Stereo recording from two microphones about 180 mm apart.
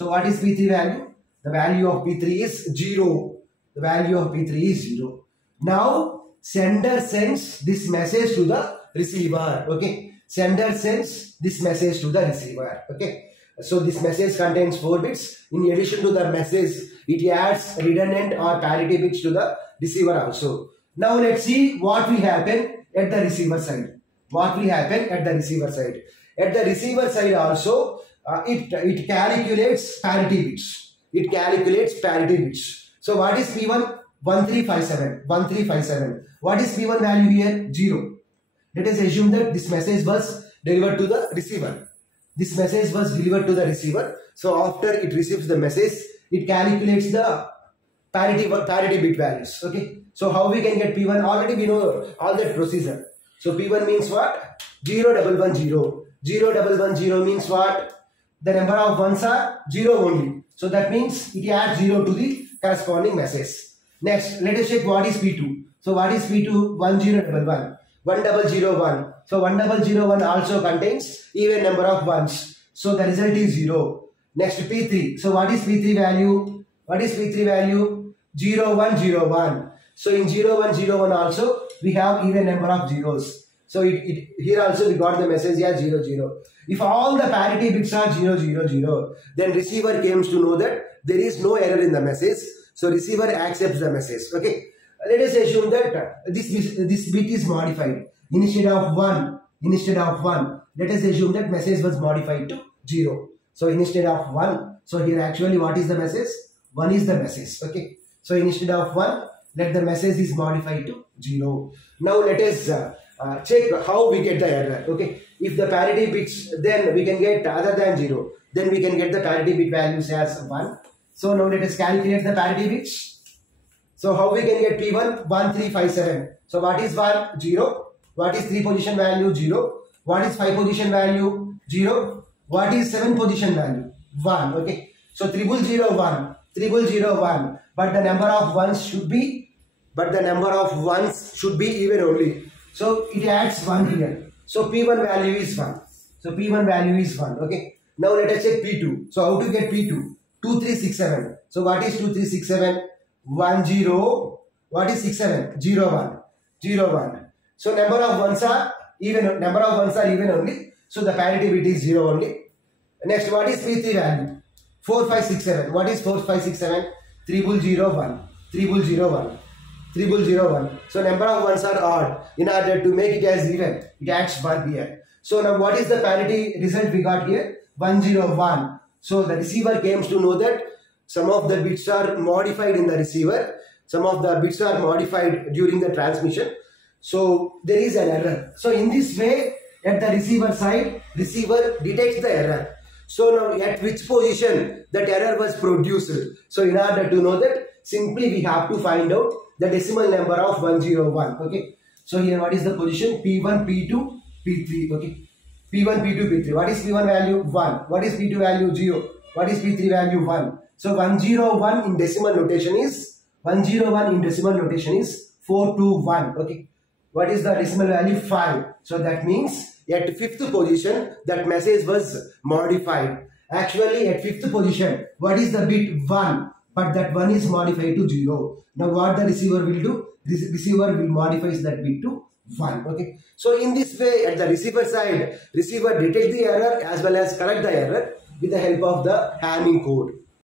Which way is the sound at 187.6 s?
15° left (ahead or behind).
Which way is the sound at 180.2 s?
25° left (ahead or behind).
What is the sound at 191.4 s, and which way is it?
Speech, 20° left (ahead or behind).